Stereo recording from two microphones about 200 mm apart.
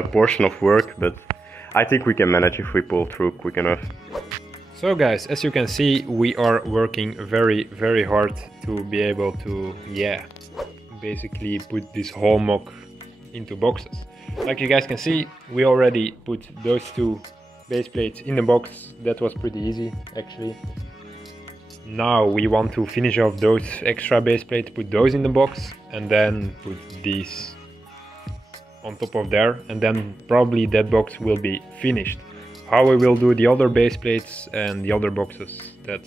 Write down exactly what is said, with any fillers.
portion of work, but I think we can manage if we pull through quick enough. So guys, as you can see, we are working very, very hard to be able to, yeah, basically put this whole mock into boxes. Like you guys can see, we already put those two base plates in the box. That was pretty easy, actually. Now we want to finish off those extra base plates, put those in the box, and then put these on top of there, and then probably that box will be finished. How we will do the other base plates and the other boxes, that's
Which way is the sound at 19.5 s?
20° left (ahead or behind).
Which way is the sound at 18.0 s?
5° left (ahead or behind).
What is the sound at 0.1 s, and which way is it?
Speech, 5° left (ahead or behind).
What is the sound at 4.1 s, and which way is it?
Music, centre (ahead or behind).